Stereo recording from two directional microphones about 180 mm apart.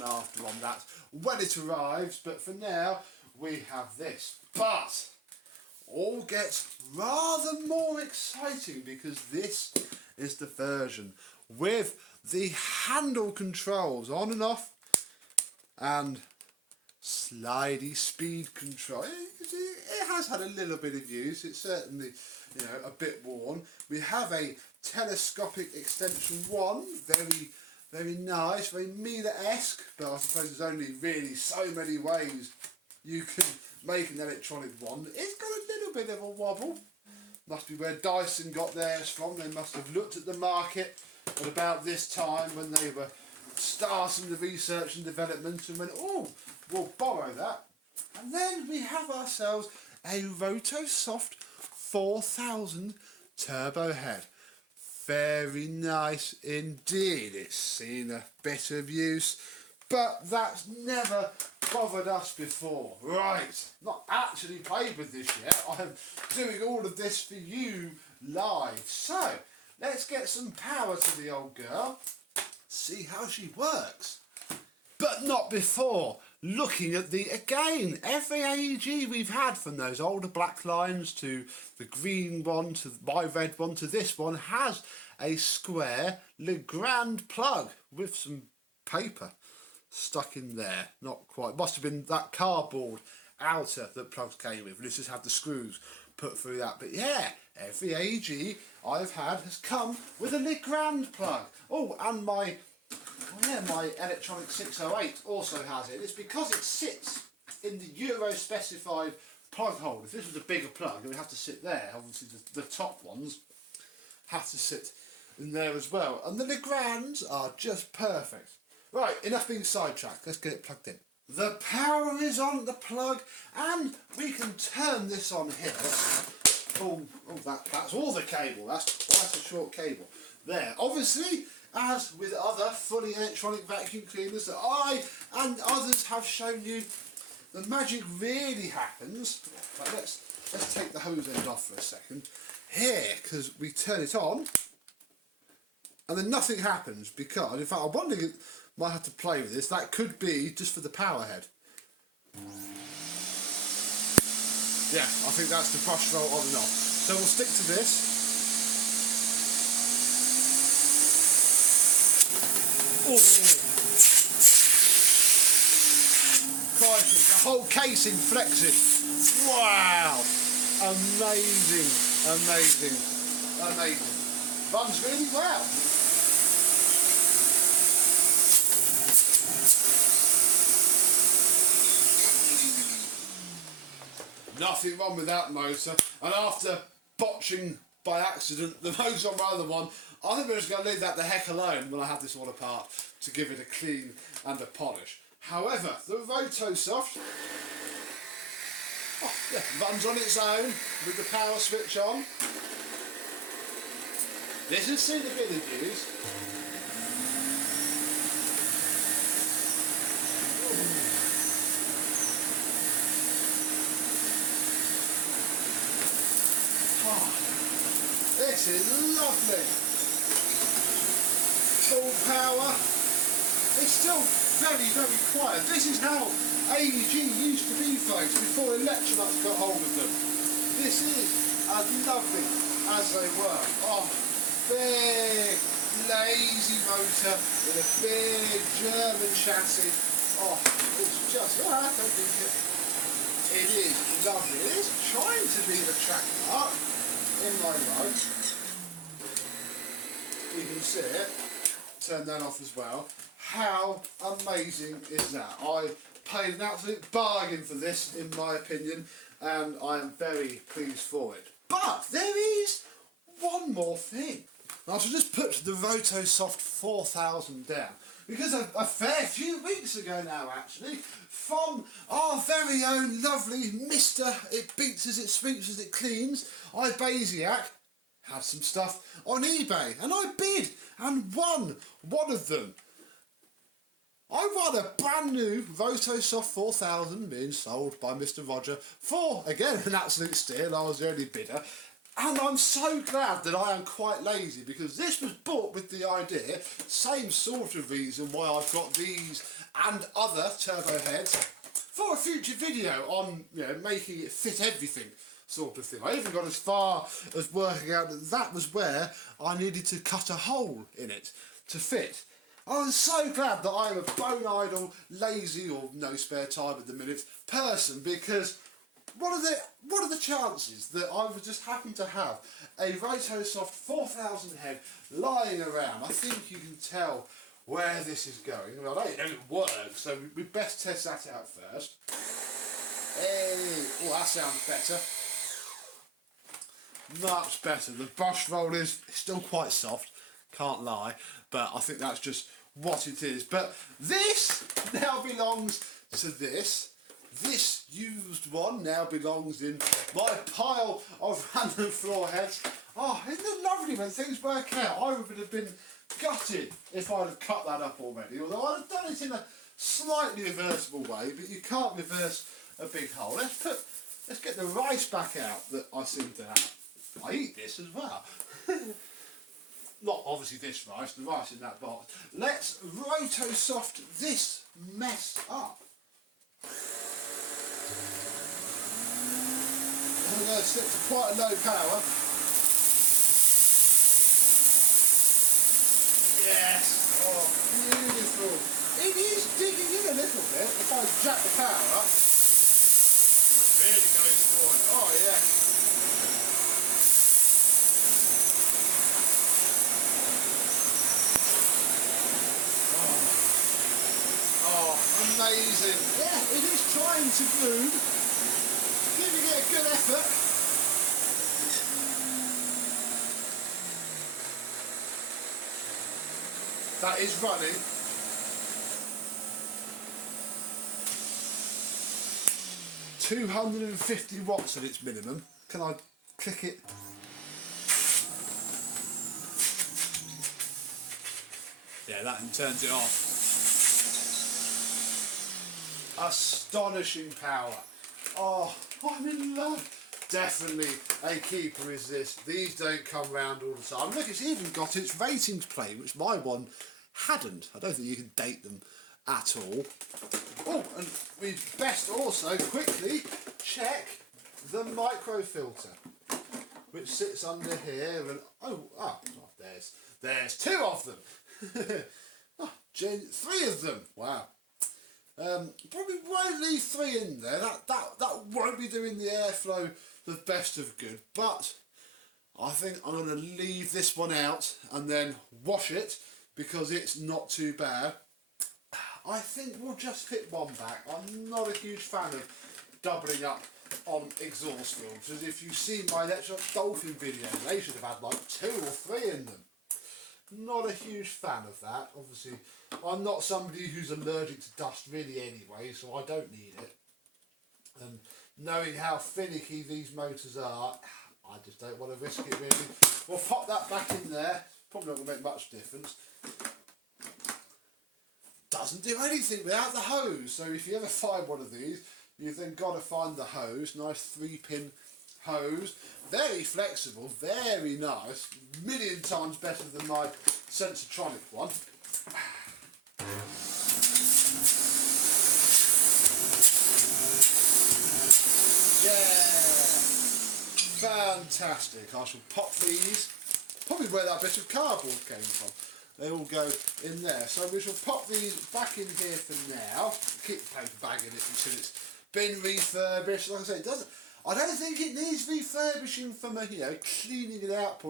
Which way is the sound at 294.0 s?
25° right (ahead or behind).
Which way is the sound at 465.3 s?
30° right (ahead or behind).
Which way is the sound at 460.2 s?
15° right (ahead or behind).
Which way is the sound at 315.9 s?
30° right (ahead or behind).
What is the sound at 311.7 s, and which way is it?
Speech, 5° right (ahead or behind).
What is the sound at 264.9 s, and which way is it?
Speech, 30° right (ahead or behind).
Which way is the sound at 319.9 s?
30° right (ahead or behind).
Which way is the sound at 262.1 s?
10° right (ahead or behind).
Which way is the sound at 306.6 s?
10° right (ahead or behind).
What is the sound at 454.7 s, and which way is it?
Speech, 10° right (ahead or behind).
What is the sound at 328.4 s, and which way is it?
Speech, 10° right (ahead or behind).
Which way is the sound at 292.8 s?
5° right (ahead or behind).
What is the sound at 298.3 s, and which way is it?
Speech, 40° right (ahead or behind).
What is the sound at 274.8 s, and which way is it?
Speech, 20° right (ahead or behind).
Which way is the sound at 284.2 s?
25° right (ahead or behind).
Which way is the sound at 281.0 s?
10° right (ahead or behind).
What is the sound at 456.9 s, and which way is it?
Speech, 10° right (ahead or behind).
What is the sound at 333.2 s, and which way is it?
Speech, 30° right (ahead or behind).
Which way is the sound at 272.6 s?
20° right (ahead or behind).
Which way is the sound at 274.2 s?
35° right (ahead or behind).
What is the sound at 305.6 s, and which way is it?
Speech, 20° right (ahead or behind).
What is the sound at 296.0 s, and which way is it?
Speech, 35° right (ahead or behind).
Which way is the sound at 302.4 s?
30° right (ahead or behind).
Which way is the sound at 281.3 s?
25° right (ahead or behind).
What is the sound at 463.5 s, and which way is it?
Speech, 30° right (ahead or behind).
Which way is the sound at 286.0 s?
25° right (ahead or behind).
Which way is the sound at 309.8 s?
20° right (ahead or behind).